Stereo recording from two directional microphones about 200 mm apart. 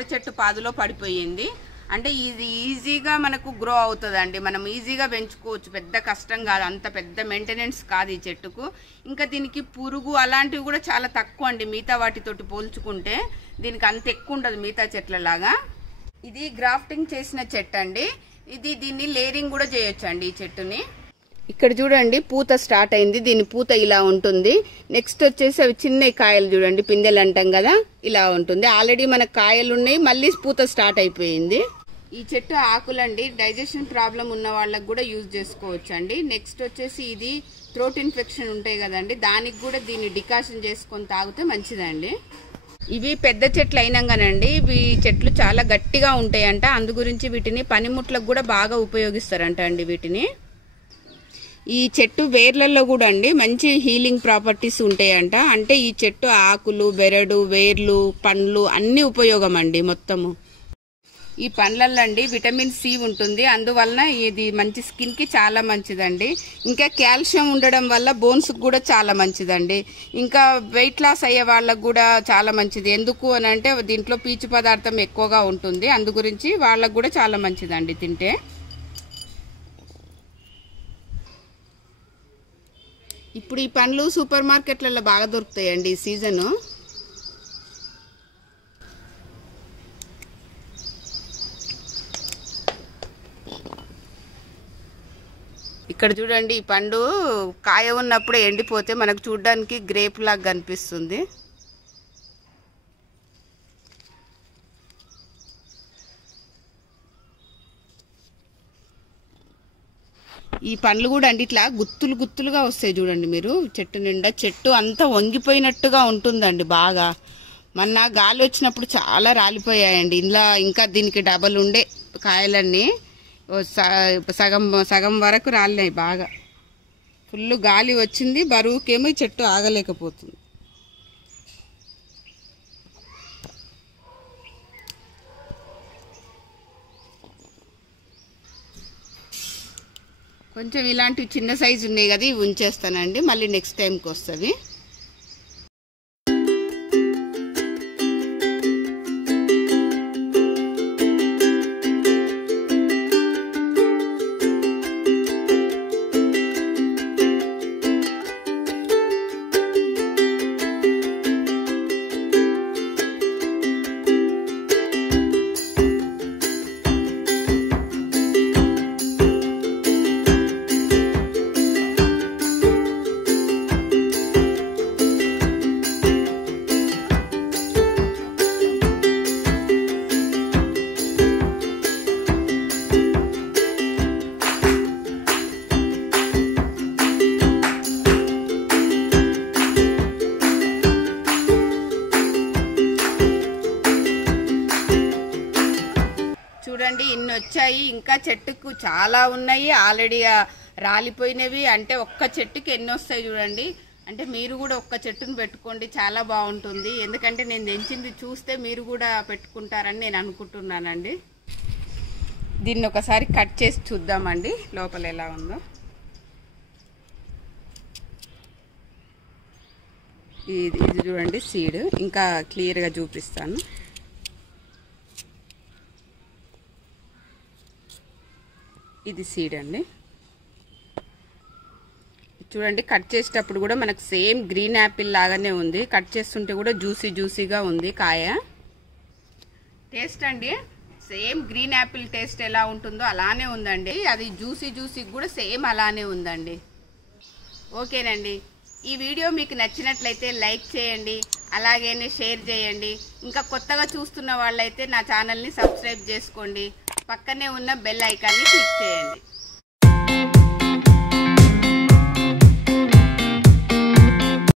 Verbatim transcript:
చెట్టు పాదులో పడిపోయింది. అంటే ఇది ఈజీగా మనకు గ్రో అవుతుందండి, మనం ఈజీగా పెంచుకోవచ్చు, పెద్ద కష్టం కాదు, అంత పెద్ద మెయింటెనెన్స్ కాదు ఈ చెట్టుకు. ఇంకా దీనికి పురుగు అలాంటివి కూడా చాలా తక్కువ అండి మిగతా వాటితోటి పోల్చుకుంటే, దీనికి అంత ఎక్కువ ఉండదు మిగతా చెట్లలాగా. ఇది గ్రాఫ్టింగ్ చేసిన చెట్టు అండి, ఇది దీన్ని లేరింగ్ కూడా చేయొచ్చు అండి ఈ చెట్టుని. ఇక్కడ చూడండి పూత స్టార్ట్ అయింది, దీని పూత ఇలా ఉంటుంది. నెక్స్ట్ వచ్చేసి అవి చిన్న కాయలు చూడండి, పిందెలు అంటాం కదా, ఇలా ఉంటుంది. ఆల్రెడీ మనకు కాయలు ఉన్నాయి, మళ్ళీ పూత స్టార్ట్ అయిపోయింది. ఈ చెట్టు ఆకులండి డైజెషన్ ప్రాబ్లం ఉన్న వాళ్ళకి కూడా యూజ్ చేసుకోవచ్చు అండి. నెక్స్ట్ వచ్చేసి ఇది థ్రోట్ ఇన్ఫెక్షన్ ఉంటాయి కదండి, దానికి కూడా దీన్ని డికాషన్ చేసుకొని తాగితే మంచిదండి. ఇవి పెద్ద చెట్లు అయినాగానండి ఇవి చెట్లు చాలా గట్టిగా ఉంటాయంట, అందు గురించి వీటిని పనిముట్లకు కూడా బాగా ఉపయోగిస్తారంట అండి వీటిని. ఈ చెట్టు వేర్లలో కూడా అండి మంచి హీలింగ్ ప్రాపర్టీస్ ఉంటాయంట. అంటే ఈ చెట్టు ఆకులు, బెరడు, వేర్లు, పండ్లు అన్ని ఉపయోగం అండి మొత్తము. ఈ పండ్లలో అండి విటమిన్ సి ఉంటుంది, అందువలన ఇది మంచి స్కిన్ కి చాలా మంచిదండి. ఇంకా కాల్షియం ఉండడం వల్ల బోన్స్ కూడా చాలా మంచిదండి. ఇంకా వెయిట్ లాస్ అయ్యే వాళ్ళకు కూడా చాలా మంచిది. ఎందుకు అని అంటే దీంట్లో పీచు పదార్థం ఎక్కువగా ఉంటుంది, అందు గురించి వాళ్ళకు కూడా చాలా మంచిదండి తింటే. ఇప్పుడు ఈ పండ్లు సూపర్ మార్కెట్లలో బాగా దొరుకుతాయండి ఈ సీజను. ఇక్కడ చూడండి ఈ పండు కాయ ఉన్నప్పుడే ఎండిపోతే మనకు చూడడానికి గ్రేప్ లాగా కనిపిస్తుంది. ఈ పండ్లు కూడా అండి ఇట్లా గుత్తులు గుత్తులుగా వస్తాయి చూడండి మీరు, చెట్టు నిండా చెట్టు అంతా వంగిపోయినట్టుగా ఉంటుందండి బాగా. మొన్న గాలి వచ్చినప్పుడు చాలా రాలిపోయాయండి ఇలా, ఇంకా దీనికి డబల్ ఉండే కాయలన్నీ సగం సగం వరకు రాలినాయి బాగా. ఫుల్ గాలి వచ్చింది, బరువుకేమో ఈ చెట్టు ఆగలేకపోతుంది. కొంచెం ఇలాంటివి చిన్న సైజు ఉన్నాయి కదా ఇవి ఉంచేస్తానండి, మళ్ళీ నెక్స్ట్ టైంకి వస్తుంది. చూడండి ఇన్ని వచ్చాయి, ఇంకా చెట్టుకు చాలా ఉన్నాయి ఆల్రెడీ రాలిపోయినవి. అంటే ఒక్క చెట్టుకి ఎన్ని వస్తాయి చూడండి. అంటే మీరు కూడా ఒక్క చెట్టును పెట్టుకోండి, చాలా బాగుంటుంది. ఎందుకంటే నేను తెంచింది చూస్తే మీరు కూడా పెట్టుకుంటారని నేను అనుకుంటున్నానండి. దీన్ని ఒకసారి కట్ చేసి చూద్దామండి లోపల ఎలా ఉందో. ఇది ఇది చూడండి సీడ్, ఇంకా క్లియర్గా చూపిస్తాను. ఇది సీడ్ అండి. చూడండి కట్ చేసేటప్పుడు కూడా మనకు సేమ్ గ్రీన్ యాపిల్ లాగానే ఉంది, కట్ చేస్తుంటే కూడా జ్యూసీ జ్యూసీగా ఉంది కాయ. టేస్ట్ అండి సేమ్ గ్రీన్ యాపిల్ టేస్ట్ ఎలా ఉంటుందో అలానే ఉందండి, అది జ్యూసీ జ్యూసీ కూడా సేమ్ అలానే ఉందండి. ఓకేనండి, ఈ వీడియో మీకు నచ్చినట్లయితే లైక్ చేయండి, అలాగే షేర్ చేయండి. ఇంకా కొత్తగా చూస్తున్న వాళ్ళైతే నా ఛానల్ని సబ్స్క్రైబ్ చేసుకోండి, పక్కనే ఉన్న బెల్ ఐకాన్ని క్లిక్ చేయండి.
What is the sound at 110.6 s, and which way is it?
Speech, 40° left (ahead or behind).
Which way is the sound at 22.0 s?
15° right (ahead or behind).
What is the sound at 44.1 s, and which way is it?
Speech, 10° left (ahead or behind).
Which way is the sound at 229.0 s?
15° right (ahead or behind).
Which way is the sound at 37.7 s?
25° left (ahead or behind).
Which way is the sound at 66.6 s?
45° left (ahead or behind).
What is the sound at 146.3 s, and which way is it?
Music, centre (ahead or behind).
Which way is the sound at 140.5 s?
55° left (ahead or behind).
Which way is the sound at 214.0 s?
15° right (ahead or behind).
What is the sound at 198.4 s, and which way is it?
A woman's voice, 15° left (ahead or behind).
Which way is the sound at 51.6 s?
40° left (ahead or behind).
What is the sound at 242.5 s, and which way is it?
Speech, 10° left (ahead or behind).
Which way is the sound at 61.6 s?
45° left (ahead or behind).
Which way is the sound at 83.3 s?
40° left (ahead or behind).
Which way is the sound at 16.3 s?
Centre (ahead or behind).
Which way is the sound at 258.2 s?
Centre (ahead or behind).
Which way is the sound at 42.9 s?
10° left (ahead or behind).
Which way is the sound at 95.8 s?
15° left (ahead or behind).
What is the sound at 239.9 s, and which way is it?
A woman's voice, 10° left (ahead or behind).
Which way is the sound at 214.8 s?
Centre (ahead or behind).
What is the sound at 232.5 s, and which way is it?
A woman's voice, 10° right (ahead or behind).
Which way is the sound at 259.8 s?
Centre (ahead or behind).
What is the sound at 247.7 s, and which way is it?
Speech, 5° left (ahead or behind).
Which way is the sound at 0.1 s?
25° right (ahead or behind).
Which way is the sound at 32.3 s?
25° left (ahead or behind).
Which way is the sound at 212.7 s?
30° right (ahead or behind).